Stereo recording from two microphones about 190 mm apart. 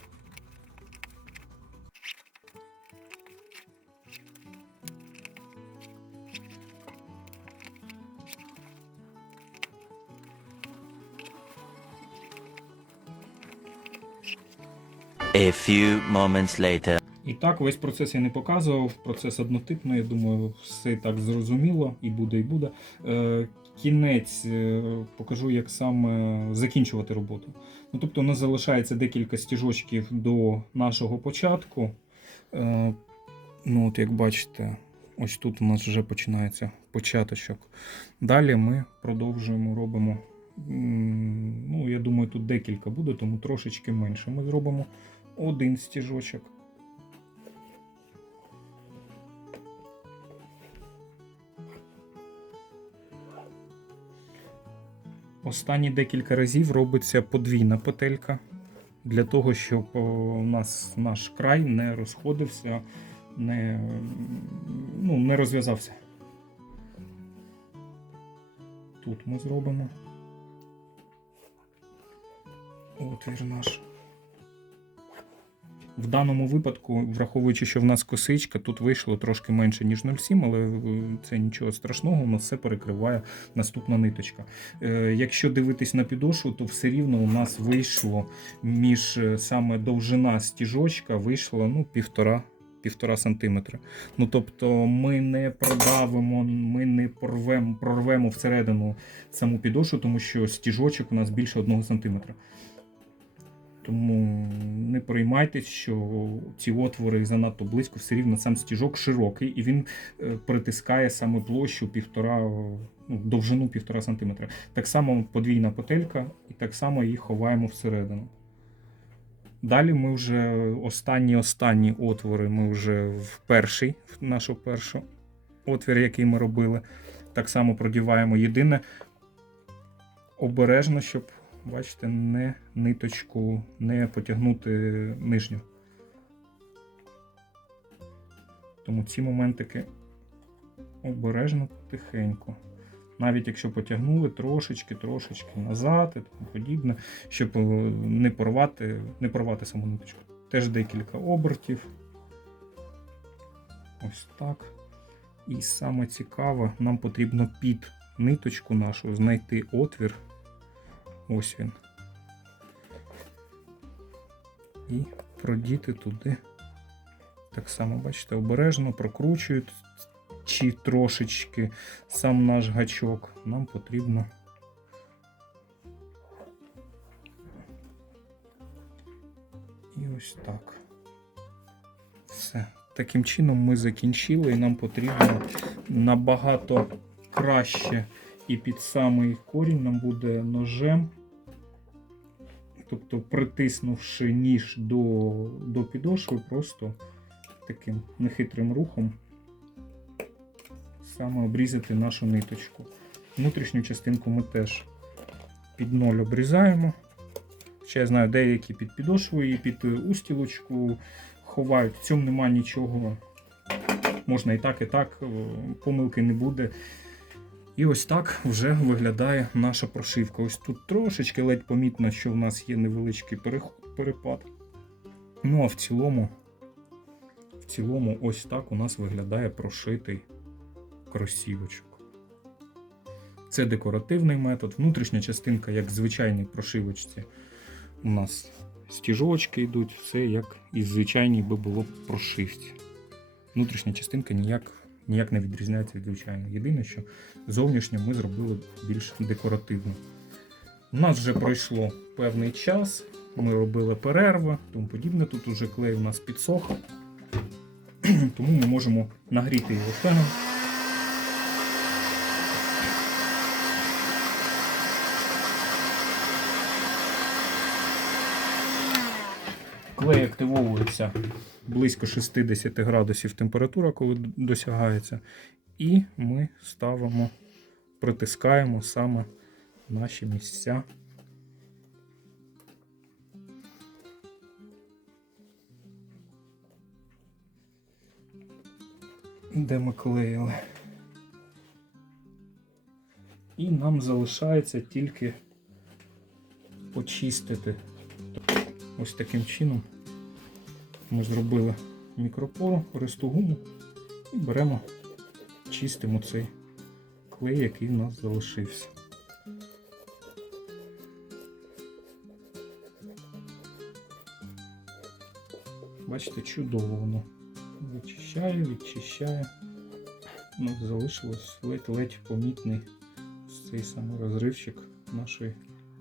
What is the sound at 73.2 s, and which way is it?
Speech, 50° right (ahead or behind).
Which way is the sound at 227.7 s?
40° right (ahead or behind).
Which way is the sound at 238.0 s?
55° right (ahead or behind).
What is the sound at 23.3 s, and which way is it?
Speech, 35° right (ahead or behind).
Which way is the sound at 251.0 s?
60° right (ahead or behind).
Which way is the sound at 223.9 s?
70° right (ahead or behind).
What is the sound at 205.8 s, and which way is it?
Speech, 60° right (ahead or behind).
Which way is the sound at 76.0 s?
45° right (ahead or behind).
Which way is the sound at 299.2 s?
50° right (ahead or behind).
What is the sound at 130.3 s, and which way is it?
Speech, 55° right (ahead or behind).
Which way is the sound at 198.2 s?
45° right (ahead or behind).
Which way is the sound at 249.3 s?
60° right (ahead or behind).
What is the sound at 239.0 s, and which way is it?
Speech, 45° right (ahead or behind).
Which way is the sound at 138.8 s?
50° right (ahead or behind).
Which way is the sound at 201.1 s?
45° right (ahead or behind).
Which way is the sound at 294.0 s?
45° right (ahead or behind).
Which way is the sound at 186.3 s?
65° right (ahead or behind).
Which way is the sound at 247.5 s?
60° right (ahead or behind).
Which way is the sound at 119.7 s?
50° right (ahead or behind).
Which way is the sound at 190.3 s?
40° right (ahead or behind).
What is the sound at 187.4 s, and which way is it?
Speech, 50° right (ahead or behind).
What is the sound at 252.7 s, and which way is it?
Speech, 70° right (ahead or behind).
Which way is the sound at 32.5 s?
60° right (ahead or behind).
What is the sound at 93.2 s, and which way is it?
Speech, 65° right (ahead or behind).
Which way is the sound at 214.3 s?
45° right (ahead or behind).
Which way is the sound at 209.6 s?
50° right (ahead or behind).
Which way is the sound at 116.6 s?
45° right (ahead or behind).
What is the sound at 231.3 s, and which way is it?
Speech, 90° right.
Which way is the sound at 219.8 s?
50° right (ahead or behind).